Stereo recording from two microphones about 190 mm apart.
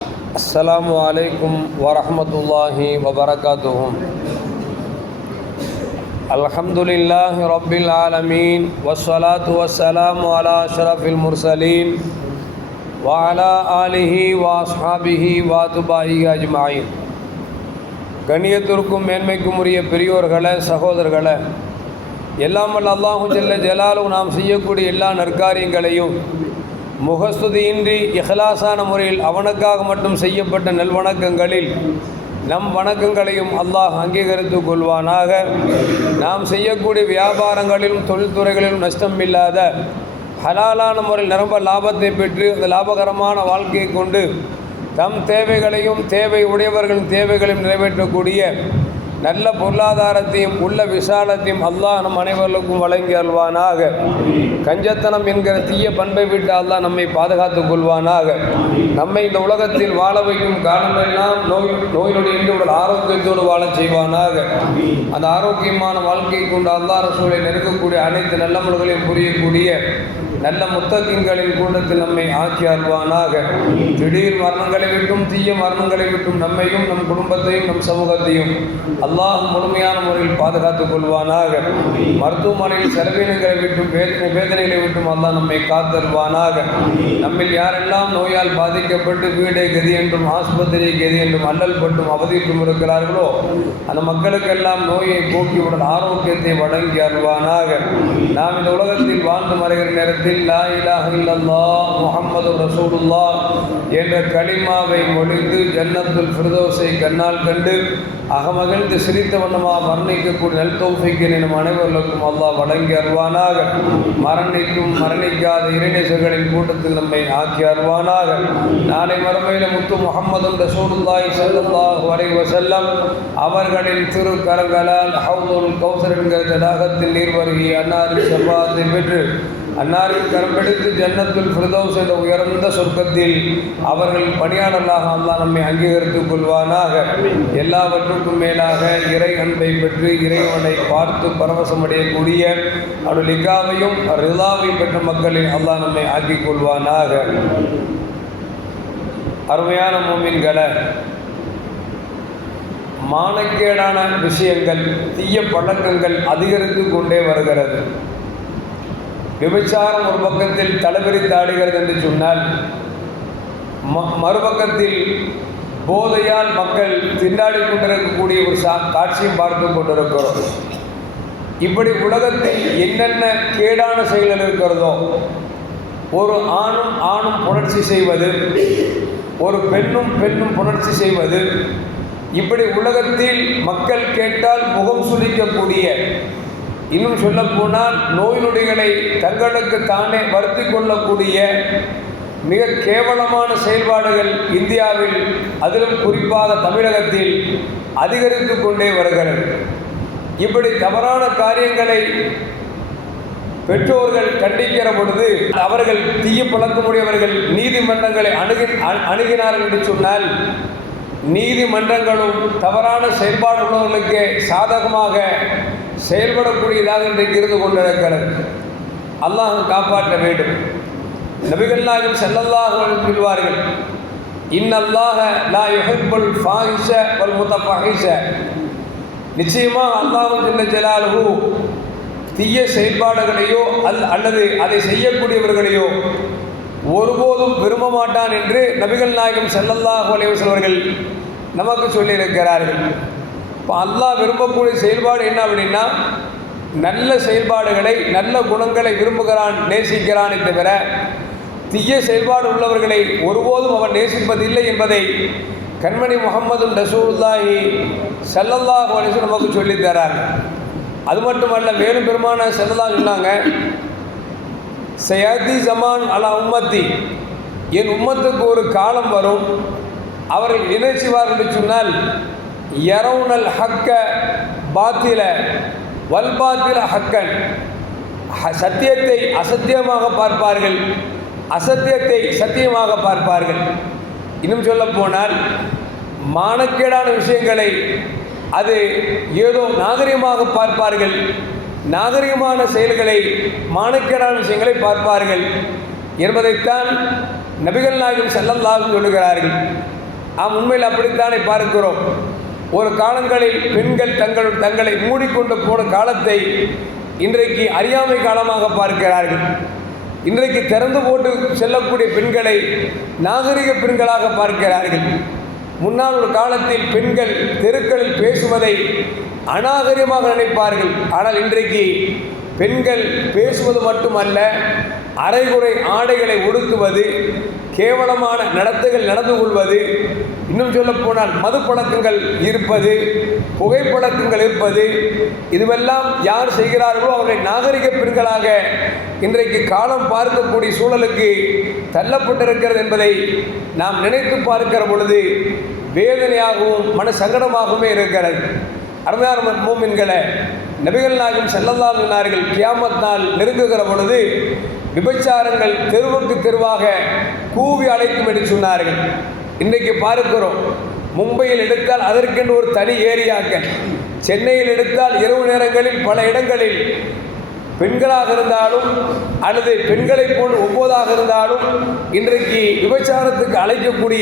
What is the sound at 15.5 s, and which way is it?
A man's voice, 10° left (ahead or behind).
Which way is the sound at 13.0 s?
15° left (ahead or behind).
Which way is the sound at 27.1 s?
10° left (ahead or behind).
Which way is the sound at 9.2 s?
10° right (ahead or behind).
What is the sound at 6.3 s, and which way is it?
A man's voice, 15° left (ahead or behind).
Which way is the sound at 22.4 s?
10° left (ahead or behind).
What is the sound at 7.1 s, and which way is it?
A man's voice, 15° left (ahead or behind).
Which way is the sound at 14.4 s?
10° left (ahead or behind).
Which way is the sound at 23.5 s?
10° left (ahead or behind).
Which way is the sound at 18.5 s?
10° left (ahead or behind).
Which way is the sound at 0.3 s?
15° left (ahead or behind).